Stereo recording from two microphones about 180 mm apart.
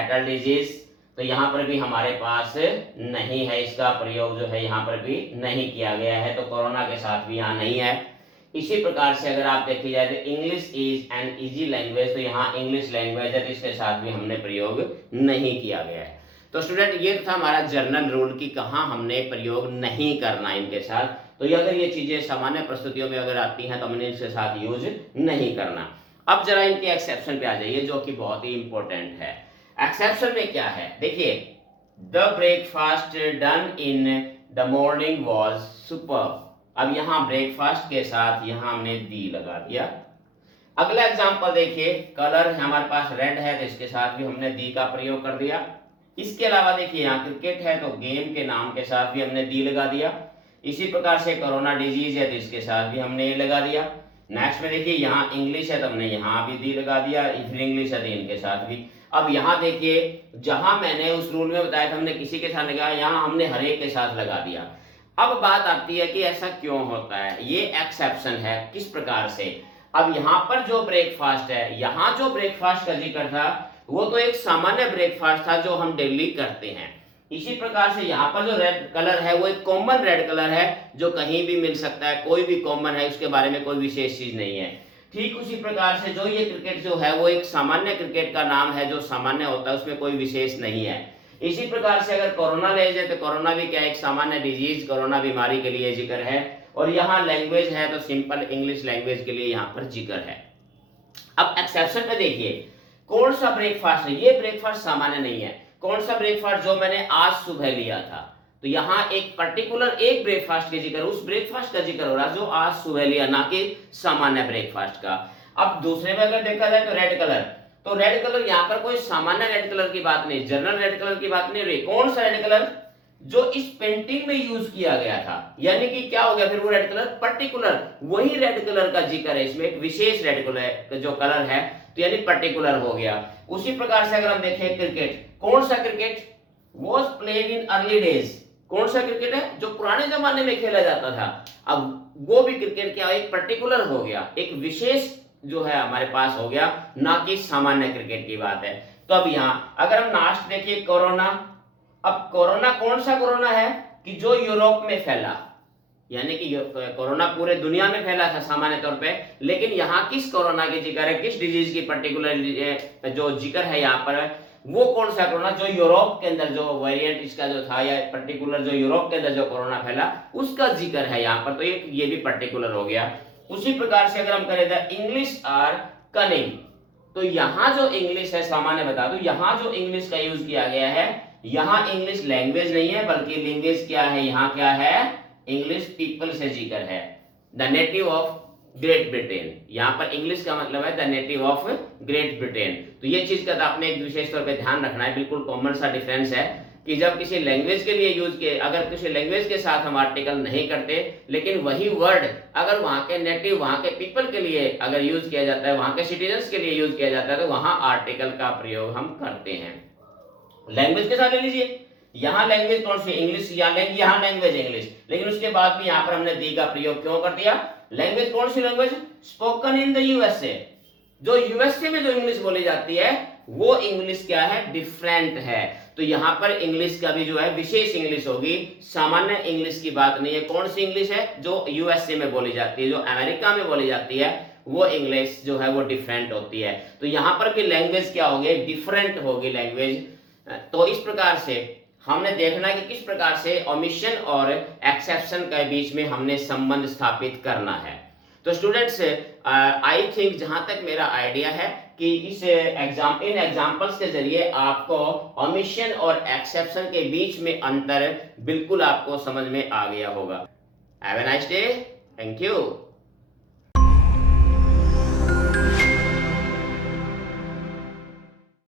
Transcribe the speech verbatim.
Metal disease, तो यहाँ पर भी हमारे पास नहीं है, इसका प्रयोग जो है यहाँ पर भी नहीं किया गया है, तो कोरोना के साथ भी यहाँ नहीं है। इसी प्रकार से अगर आप देखी जाए तो English is an easy language, तो यहाँ इंग्लिश लैंग्वेज है, तो इसके साथ भी हमने प्रयोग नहीं किया गया है। तो स्टूडेंट ये था हमारा जनरल रूल कि कहाँ हमने प्रयोग नहीं करना इनके साथ, तो ये अगर ये चीजें सामान्य परिस्थितियों में अगर आती हैं तो हमने इसके साथ यूज नहीं करना। अब जरा इनके एक्सेप्शन पे आ जाइए जो कि बहुत ही इंपॉर्टेंट है। एक्सेप्शन में क्या है, देखिए, the breakfast done in the morning was superb. अब यहाँ ब्रेकफास्ट के साथ यहाँ हमने दी लगा दिया। अगला एग्जांपल देखिए, कलर हमारे पास रेड है तो इसके साथ भी हमने दी का प्रयोग कर दिया। इसके अलावा देखिए यहाँ क्रिकेट है तो गेम के नाम के साथ भी हमने दी लगा दिया। इसी प्रकार से कोरोना डिजीज है तो इसके साथ भी हमने ये लगा दिया। नेक्स्ट में देखिए यहाँ इंग्लिश है तो हमने यहाँ भी दी लगा दिया, फिर इंग्लिश है तो इनके साथ भी। अब यहाँ देखिए जहां मैंने उस रूल में बताया था हमने किसी के साथ लगाया, यहाँ हमने हर एक के साथ लगा दिया। अब बात आती है कि ऐसा क्यों होता है, ये एक्सेप्शन है। किस प्रकार से, अब यहाँ पर जो ब्रेकफास्ट है, यहाँ जो ब्रेकफास्ट का जिक्र था वो तो एक सामान्य ब्रेकफास्ट था जो हम डेली करते हैं। इसी प्रकार से यहाँ पर जो रेड कलर है वो एक कॉमन रेड कलर है जो कहीं भी मिल सकता है, कोई भी कॉमन है, उसके बारे में कोई विशेष चीज नहीं है। ठीक उसी प्रकार से जो ये क्रिकेट जो है वो एक सामान्य क्रिकेट का नाम है जो सामान्य होता है, उसमें कोई विशेष नहीं है। इसी प्रकार से अगर कोरोना ले जाए तो कोरोना भी क्या एक सामान्य डिजीज, कोरोना बीमारी के लिए जिक्र है, और यहाँ लैंग्वेज है तो सिंपल इंग्लिश लैंग्वेज के लिए यहाँ पर जिक्र है। अब एक्सेप्शन में देखिए कौन सा ब्रेकफास्ट है, ये ब्रेकफास्ट सामान्य नहीं है। कौन सा ब्रेकफास्ट, जो मैंने आज सुबह लिया था, तो यहाँ एक पर्टिकुलर एक ब्रेकफास्ट के जिक्र, उस ब्रेकफास्ट का जिक्र हो रहा है जो आज सुबह लिया, ना कि सामान्य ब्रेकफास्ट का। अब दूसरे में अगर देखा जाए तो रेड कलर, तो रेड कलर यहाँ पर कोई सामान्य रेड कलर की बात नहीं, जनरल रेड कलर की बात नहीं रही। कौन सा रेड कलर, जो इस पेंटिंग में यूज किया गया था, यानी कि क्या हो गया फिर वो रेड कलर पर्टिकुलर, वही रेड कलर का जिक्र है, इसमें एक विशेष रेड कलर जो कलर है तो यानी पर्टिकुलर हो गया। उसी प्रकार से अगर हम देखें क्रिकेट, कौन सा cricket, was played in early days, कौन सा क्रिकेट है जो पुराने जमाने में खेला जाता था। अब वो भी क्रिकेट क्या एक पर्टिकुलर हो गया, एक विशेष जो है हमारे पास हो गया, ना कि सामान्य क्रिकेट की बात है। तो अब यहाँ अगर हम लास्ट देखिए कोरोना, अब कोरोना कौन सा कोरोना है कि जो यूरोप में फैला, यानी कि कोरोना पूरे दुनिया में फैला था सामान्य तौर पे, लेकिन यहाँ किस कोरोना की जिक्र है, किस डिजीज की पर्टिकुलर जो जिक्र है यहाँ पर, वो कौन सा कोरोना जो यूरोप के अंदर जो वेरिएंट इसका जो था, या पर्टिकुलर जो यूरोप के अंदर जो कोरोना फैला उसका जिक्र है यहाँ पर, तो ये ये भी पर्टिकुलर हो गया। उसी प्रकार से अगर हम करें द इंग्लिश आर कनिंग, तो यहाँ जो इंग्लिश है सामान्य बता दूं, यहाँ जो इंग्लिश का यूज किया गया है, यहाँ इंग्लिश लैंग्वेज नहीं है बल्कि लैंग्वेज क्या है, यहाँ क्या है, इंग्लिश पीपल से जिक्र है, the native of great Britain. यहाँ पर इंग्लिश का मतलब है the native of great Britain. तो ये चीज का आपने एक विशेष तौर पे ध्यान रखना है, बिल्कुल कॉमन सा डिफरेंस है कि जब किसी लैंग्वेज के लिए यूज किए, अगर किसी लैंग्वेज के साथ हम आर्टिकल नहीं करते, लेकिन वही वर्ड अगर वहाँ के नेटिव, वहाँ के पीपल के लिए अगर यूज किया जाता है, वहाँ के सिटीजन्स के लिए यूज किया जाता है, तो वहाँ आर्टिकल का प्रयोग हम करते हैं। लैंग्वेज के साथ ले लीजिए, यहाँ लैंग्वेज कौन सी, इंग्लिश, यहाँ लैंग्वेज इंग्लिश, लेकिन उसके बाद भी यहाँ पर हमने दी का प्रयोग क्यों कर दिया। लैंग्वेज कौन सी language, spoken in the USA, जो यूएसए में जो इंग्लिश बोली जाती है वो इंग्लिश क्या है, डिफरेंट है। तो यहाँ पर इंग्लिश का भी जो है विशेष इंग्लिश होगी, सामान्य इंग्लिश की बात नहीं है। कौन सी इंग्लिश है, जो यूएसए में बोली जाती है, जो अमेरिका में बोली जाती है, वो इंग्लिश जो है वो डिफरेंट होती है। तो यहाँ पर भी लैंग्वेज क्या होगी, डिफरेंट होगी लैंग्वेज। तो इस प्रकार से हमने देखना है कि किस प्रकार से ओमिशन और एक्सेप्शन के बीच में हमने संबंध स्थापित करना है। तो स्टूडेंट्स आई थिंक जहां तक मेरा आइडिया है कि इस एग्जाम इन एग्जांपल्स के जरिए आपको ओमिशन और एक्सेप्शन के बीच में अंतर बिल्कुल आपको समझ में आ गया होगा। Have a nice day, thank you.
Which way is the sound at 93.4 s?
10° right (ahead or behind).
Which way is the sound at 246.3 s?
5° right (ahead or behind).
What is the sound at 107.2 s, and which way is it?
Speech, 10° left (ahead or behind).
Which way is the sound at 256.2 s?
10° right (ahead or behind).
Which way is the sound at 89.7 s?
5° right (ahead or behind).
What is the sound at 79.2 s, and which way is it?
Speech, 5° right (ahead or behind).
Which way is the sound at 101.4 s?
Centre (ahead or behind).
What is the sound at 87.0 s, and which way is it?
A man's voice, 5° right (ahead or behind).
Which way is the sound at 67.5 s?
15° left (ahead or behind).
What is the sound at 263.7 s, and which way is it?
Music, centre (ahead or behind).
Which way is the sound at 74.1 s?
Centre (ahead or behind).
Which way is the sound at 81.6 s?
Centre (ahead or behind).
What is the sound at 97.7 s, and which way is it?
Speech, 5° right (ahead or behind).